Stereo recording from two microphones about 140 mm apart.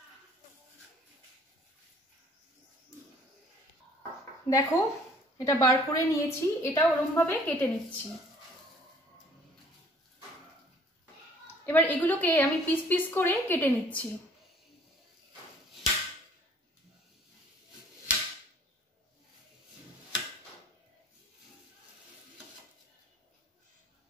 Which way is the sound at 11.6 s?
15° left (ahead or behind).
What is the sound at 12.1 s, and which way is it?
A woman's voice, 10° left (ahead or behind).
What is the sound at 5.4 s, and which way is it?
A woman's voice, 20° left (ahead or behind).